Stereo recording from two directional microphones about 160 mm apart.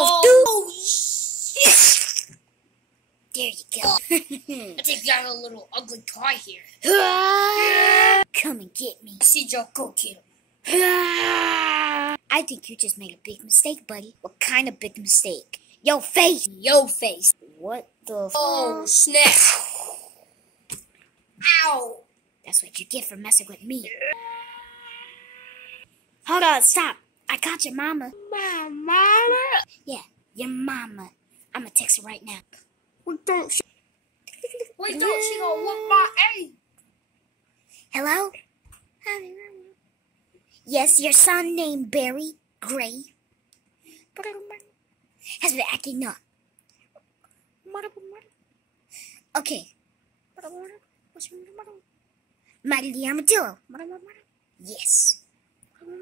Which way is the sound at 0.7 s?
60° left (ahead or behind).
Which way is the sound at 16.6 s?
75° left (ahead or behind).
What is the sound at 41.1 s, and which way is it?
A woman's voice, 5° right (ahead or behind).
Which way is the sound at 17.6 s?
5° left (ahead or behind).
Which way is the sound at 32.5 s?
60° left (ahead or behind).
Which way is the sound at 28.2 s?
60° left (ahead or behind).